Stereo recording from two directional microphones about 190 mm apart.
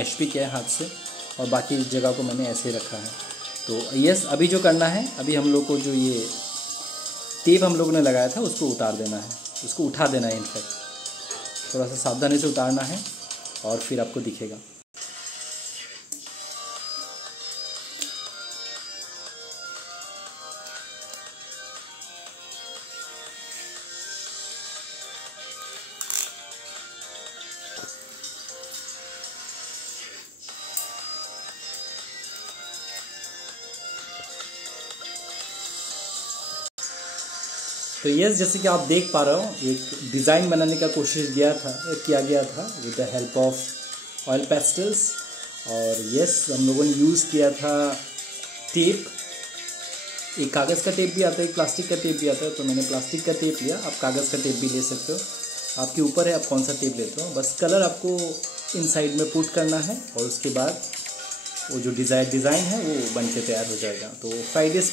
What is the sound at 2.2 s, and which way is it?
Speech, 25° left (ahead or behind).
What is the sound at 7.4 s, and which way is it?
Speech, 10° left (ahead or behind).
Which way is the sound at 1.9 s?
15° left (ahead or behind).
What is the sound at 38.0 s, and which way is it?
Speech, 15° right (ahead or behind).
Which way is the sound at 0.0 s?
15° left (ahead or behind).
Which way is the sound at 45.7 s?
15° right (ahead or behind).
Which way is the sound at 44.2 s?
15° right (ahead or behind).